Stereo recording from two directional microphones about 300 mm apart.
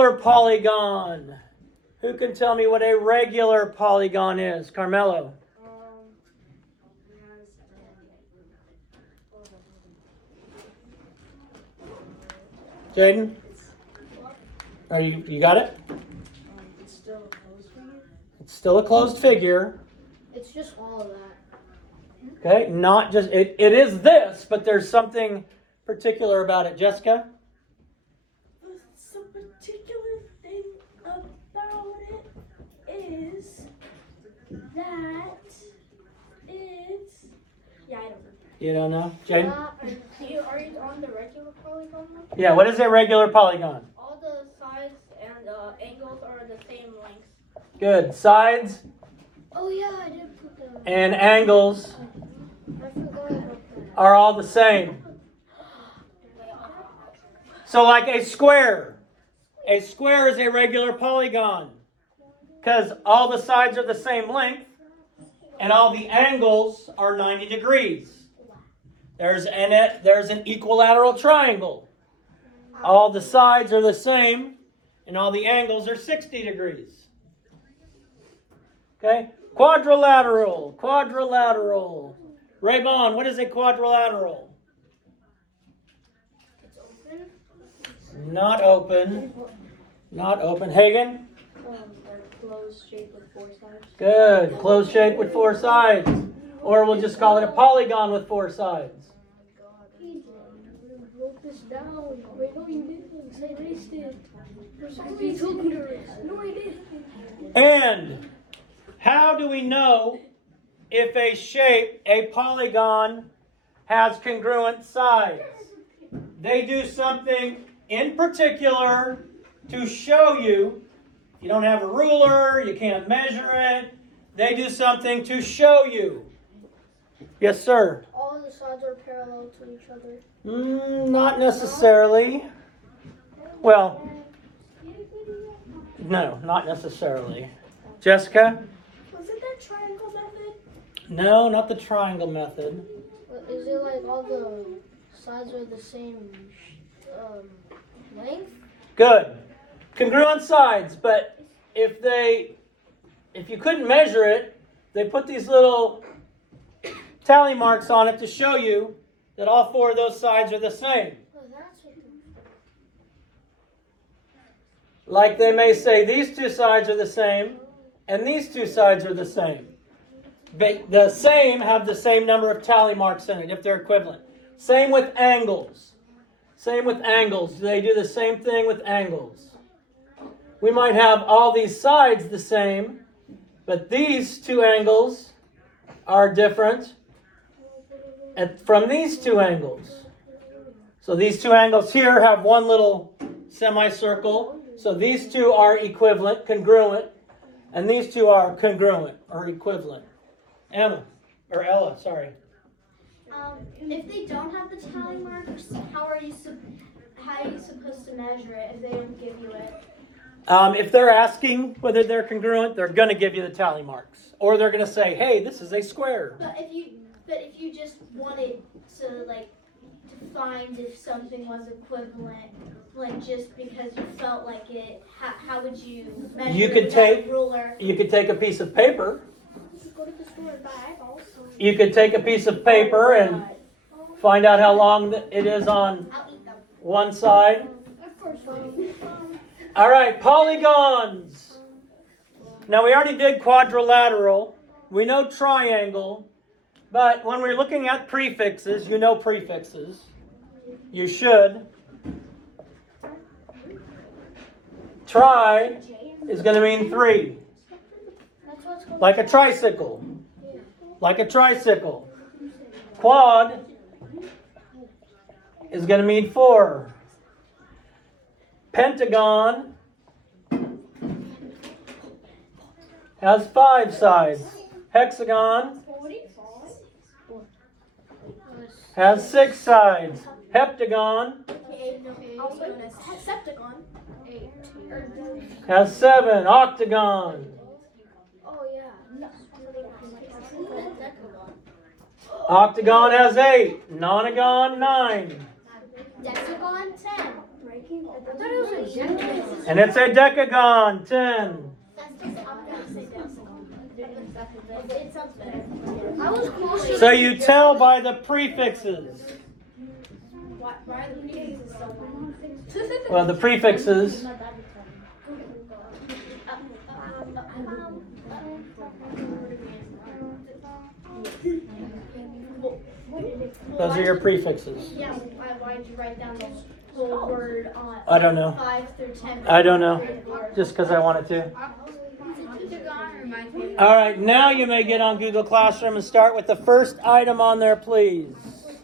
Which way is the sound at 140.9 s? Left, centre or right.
Left.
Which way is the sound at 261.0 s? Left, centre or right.
Centre.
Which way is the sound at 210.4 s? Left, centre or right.
Centre.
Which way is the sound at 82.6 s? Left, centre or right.
Left.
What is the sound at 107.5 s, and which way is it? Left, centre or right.
Speech, centre.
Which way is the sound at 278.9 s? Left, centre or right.
Centre.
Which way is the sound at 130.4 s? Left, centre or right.
Centre.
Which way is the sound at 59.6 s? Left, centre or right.
Centre.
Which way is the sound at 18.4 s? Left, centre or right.
Centre.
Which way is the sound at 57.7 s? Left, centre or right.
Centre.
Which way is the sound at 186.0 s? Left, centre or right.
Centre.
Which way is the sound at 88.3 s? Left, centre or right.
Left.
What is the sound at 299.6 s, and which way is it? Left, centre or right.
Speech, centre.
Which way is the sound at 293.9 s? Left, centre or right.
Centre.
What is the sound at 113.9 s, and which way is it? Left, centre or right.
Speech, centre.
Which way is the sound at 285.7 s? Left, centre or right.
Centre.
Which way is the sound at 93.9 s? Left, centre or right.
Centre.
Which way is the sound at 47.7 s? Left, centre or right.
Centre.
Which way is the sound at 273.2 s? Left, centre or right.
Centre.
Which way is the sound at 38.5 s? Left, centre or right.
Left.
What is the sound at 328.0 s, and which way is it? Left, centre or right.
A man's voice, centre.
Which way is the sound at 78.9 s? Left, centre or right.
Centre.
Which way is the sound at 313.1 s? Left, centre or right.
Centre.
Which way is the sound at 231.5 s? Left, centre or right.
Centre.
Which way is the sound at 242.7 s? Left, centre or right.
Centre.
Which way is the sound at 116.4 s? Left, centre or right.
Right.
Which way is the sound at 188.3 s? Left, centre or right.
Centre.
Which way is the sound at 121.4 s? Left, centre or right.
Right.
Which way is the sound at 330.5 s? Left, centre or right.
Centre.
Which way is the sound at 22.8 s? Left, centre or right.
Centre.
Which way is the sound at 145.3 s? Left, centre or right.
Right.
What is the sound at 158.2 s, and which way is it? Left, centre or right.
A man's voice, centre.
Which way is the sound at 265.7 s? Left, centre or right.
Centre.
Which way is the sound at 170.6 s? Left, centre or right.
Left.